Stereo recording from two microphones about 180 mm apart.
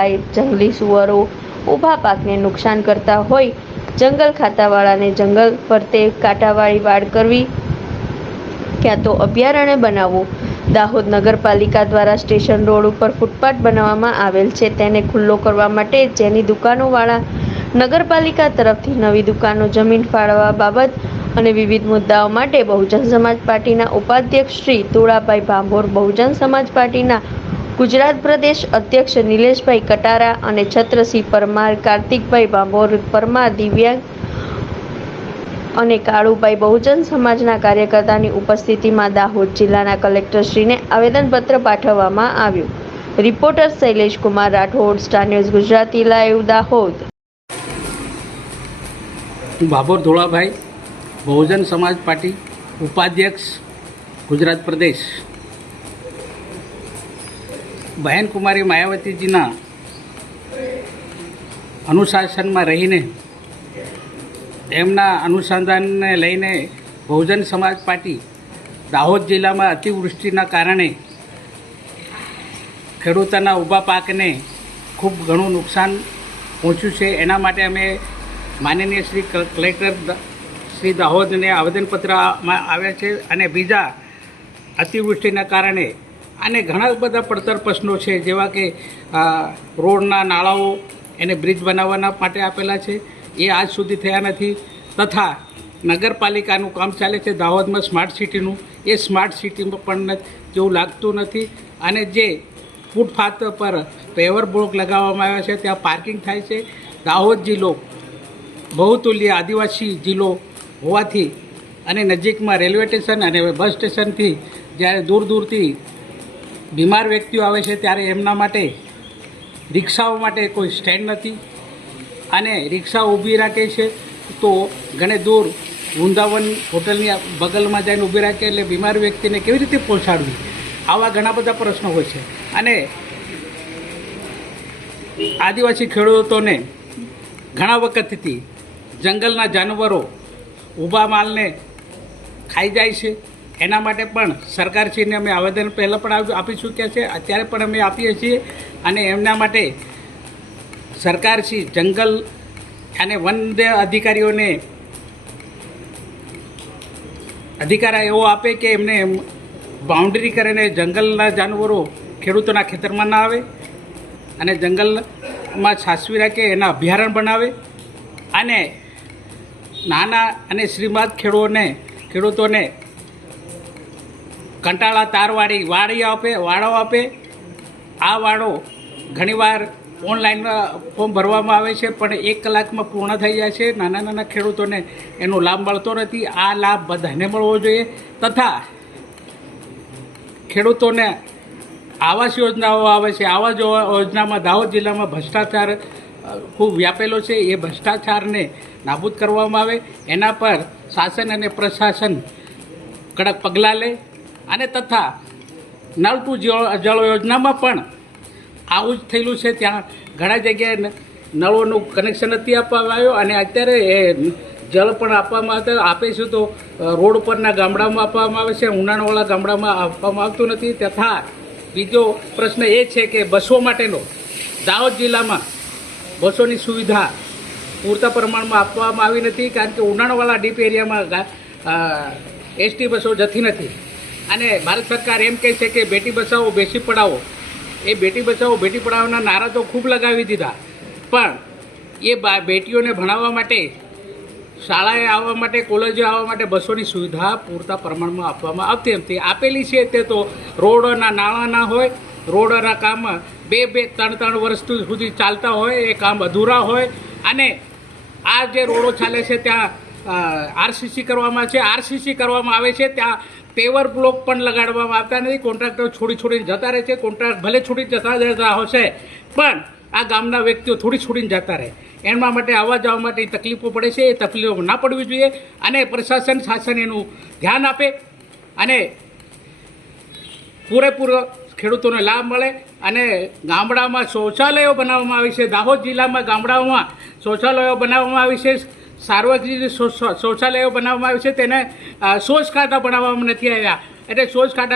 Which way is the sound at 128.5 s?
5° right (ahead or behind).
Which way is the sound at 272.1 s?
Centre (ahead or behind).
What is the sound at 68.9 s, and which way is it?
Speech, 10° right (ahead or behind).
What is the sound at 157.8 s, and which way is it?
A man's voice, 5° right (ahead or behind).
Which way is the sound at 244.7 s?
Centre (ahead or behind).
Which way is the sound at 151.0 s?
5° right (ahead or behind).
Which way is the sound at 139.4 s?
5° right (ahead or behind).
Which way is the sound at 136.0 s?
5° right (ahead or behind).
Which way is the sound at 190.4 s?
Centre (ahead or behind).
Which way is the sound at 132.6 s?
10° right (ahead or behind).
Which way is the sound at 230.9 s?
5° right (ahead or behind).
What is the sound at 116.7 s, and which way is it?
Speech, 35° right (ahead or behind).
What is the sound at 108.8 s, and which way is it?
A man's voice, 5° right (ahead or behind).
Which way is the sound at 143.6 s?
5° right (ahead or behind).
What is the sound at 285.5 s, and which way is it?
A man's voice, 10° right (ahead or behind).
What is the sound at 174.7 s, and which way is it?
Speech, centre (ahead or behind).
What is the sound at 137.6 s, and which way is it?
A man's voice, 5° right (ahead or behind).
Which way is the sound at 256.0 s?
Centre (ahead or behind).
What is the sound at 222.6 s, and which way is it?
Speech, 35° right (ahead or behind).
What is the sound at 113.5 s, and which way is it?
Speech, 30° right (ahead or behind).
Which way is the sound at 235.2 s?
45° right (ahead or behind).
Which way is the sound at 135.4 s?
5° right (ahead or behind).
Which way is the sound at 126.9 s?
Centre (ahead or behind).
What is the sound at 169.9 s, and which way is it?
Speech, centre (ahead or behind).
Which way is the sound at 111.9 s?
Centre (ahead or behind).